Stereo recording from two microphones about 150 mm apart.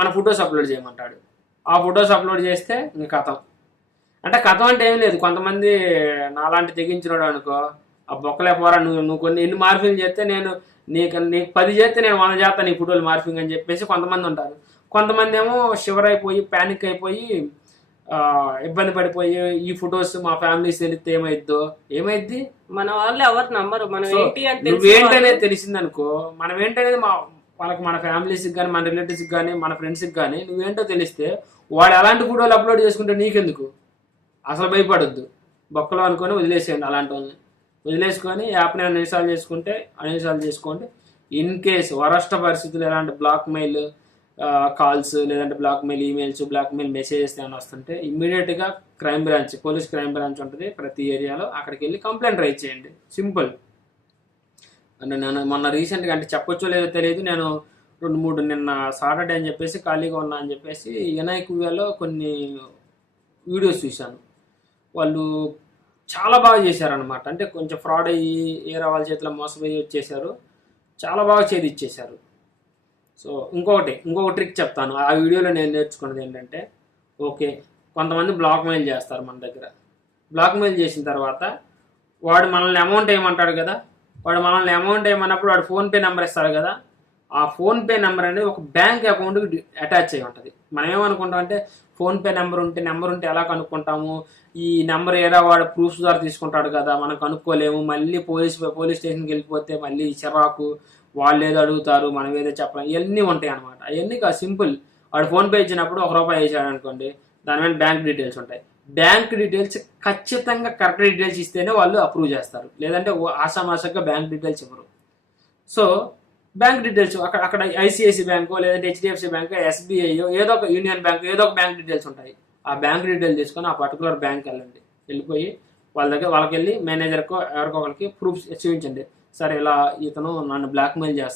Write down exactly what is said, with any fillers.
మన photos upload చేయమంటాడు. ఆ photos upload చేస్తే ఇంక కథం. అంటే కథం అంటే ఏం లేదు, కొంతమంది నాలాంటి తెగించినాడు అనుకో, ఆ బొక్కలే పోరా నువ్వు నువ్వు కొన్ని ఎన్ని మార్ఫింగ్ చేస్తే నేను నీకు నీకు పది చేస్తే నేను వంద చేస్తాను నీ ఫోటోలు మార్ఫింగ్ అని చెప్పేసి కొంతమంది ఉంటారు. కొంతమంది ఏమో షివర్ అయిపోయి ప్యానిక్ అయిపోయి ఇబ్బంది పడిపోయి ఈ ఫొటోస్ మా ఫ్యామిలీస్ తెలిస్తే ఏమైద్దో ఏమైద్ది, మన వాళ్ళు ఎవరు నమ్మరు. మనం ఏంటనేది తెలిసింది అనుకో, మనం ఏంటనేది మా వాళ్ళకి మన ఫ్యామిలీస్కి కానీ మన రిలేటివ్స్కి కానీ మన ఫ్రెండ్స్కి కానీ నువ్వేంటో తెలిస్తే వాడు ఎలాంటి ఫోటోలు అప్లోడ్ చేసుకుంటే నీకెందుకు, అసలు భయపడొద్దు, బొక్కలో అనుకొని వదిలేసేయండి. అలాంటి వాళ్ళని వదిలేసుకొని యాప్ని అన్ఇన్స్టాల్ చేసుకుంటే అన్ఇన్స్టాల్ చేసుకోండి. ఇన్ కేస్ వరస్ట్ పరిస్థితులు ఎలాంటి బ్లాక్ మెయిల్ కాల్స్ లేదంటే black mail emails black mail messages ఏమైనా వస్తుంటే ఇమ్మీడియట్గా crime branch police crime branch ఉంటుంది ప్రతి ఏరియాలో, అక్కడికి వెళ్ళి కంప్లైంట్ రైజ్ చేయండి. సింపుల్. అంటే నేను మొన్న రీసెంట్గా అంటే చెప్పొచ్చో లేదో తెలియదు, నేను రెండు మూడు నిన్న సాటర్డే అని చెప్పేసి ఖాళీగా ఉన్నా అని చెప్పేసి ఎన్ఐక్యూలో కొన్ని వీడియోస్ చూశాను. వాళ్ళు చాలా బాగా చేశారనమాట. అంటే కొంచెం ఫ్రాడ్ అయ్యి ఏరా వాళ్ళ చేతిలో మోసపోయి వచ్చేసారు, చాలా బాగా చేది ఇచ్చేశారు. సో ఇంకొకటి ఇంకొక ట్రిక్ చెప్తాను. ఆ వీడియోలో నేను నేర్చుకున్నది ఏంటంటే, ఓకే కొంతమంది బ్లాక్ మెయిల్ చేస్తారు మన దగ్గర. బ్లాక్ మెయిల్ చేసిన తర్వాత వాడు మనల్ని అమౌంట్ వేయమంటాడు కదా, వాడు మనల్ని అమౌంట్ వేయమన్నప్పుడు వాడు ఫోన్పే నెంబర్ ఇస్తాడు కదా, ఆ ఫోన్పే నెంబర్ అనేది ఒక బ్యాంక్ అకౌంట్కి అటాచ్ అయ్యి ఉంటుంది. మనం ఏమనుకుంటాం అంటే ఫోన్పే నెంబర్ ఉంటే నెంబర్ ఉంటే ఎలా కనుక్కుంటాము, ఈ నెంబర్ ఏడా వాడు ప్రూఫ్స్ ద్వారా తీసుకుంటాడు కదా, మనం కనుక్కోలేము, మళ్ళీ పోలీస్ పోలీస్ స్టేషన్కి వెళ్ళిపోతే మళ్ళీ చిరాకు, వాళ్ళు ఏదో అడుగుతారు మనం ఏదో చెప్పలేము, ఇవన్నీ ఉంటాయి అనమాట. అవన్నీ కాదు, సింపుల్. వాడు ఫోన్పే ఇచ్చినప్పుడు ఒక రూపాయి వేసాడు అనుకోండి, దాని మీద బ్యాంక్ డీటెయిల్స్ ఉంటాయి. బ్యాంక్ డీటెయిల్స్ ఖచ్చితంగా కరెక్ట్ డీటెయిల్స్ ఇస్తేనే వాళ్ళు అప్రూవ్ చేస్తారు, లేదంటే ఆషామాషగా బ్యాంక్ డీటెయిల్స్ ఇవ్వరు. సో బ్యాంక్ డీటెయిల్స్ అక్కడ అక్కడ ఐసిఐసి బ్యాంకో లేదంటే హెచ్డిఎఫ్సి బ్యాంకో ఎస్బీఐయో ఏదో ఒక యూనియన్ బ్యాంక్ ఏదో ఒక బ్యాంక్ డీటెయిల్స్ ఉంటాయి. ఆ బ్యాంక్ డీటెయిల్స్ తీసుకొని ఆ పర్టికులర్ బ్యాంక్ వెళ్ళండి, వెళ్ళిపోయి వాళ్ళ దగ్గర వాళ్ళకి వెళ్ళి మేనేజర్కో ఎవరికో ఒకరికి ప్రూఫ్స్ చూపించండి. సరే ఇలా ఇతను నన్ను బ్లాక్మెయిల్ చేస్తాను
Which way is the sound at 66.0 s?
15° left (ahead or behind).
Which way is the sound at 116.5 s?
15° left (ahead or behind).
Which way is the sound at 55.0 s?
15° left (ahead or behind).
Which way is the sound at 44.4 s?
15° left (ahead or behind).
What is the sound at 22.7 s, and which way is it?
Speech, 15° right (ahead or behind).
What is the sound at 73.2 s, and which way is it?
A man's voice, 15° left (ahead or behind).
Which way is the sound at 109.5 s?
15° left (ahead or behind).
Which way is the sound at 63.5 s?
15° left (ahead or behind).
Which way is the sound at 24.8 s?
15° left (ahead or behind).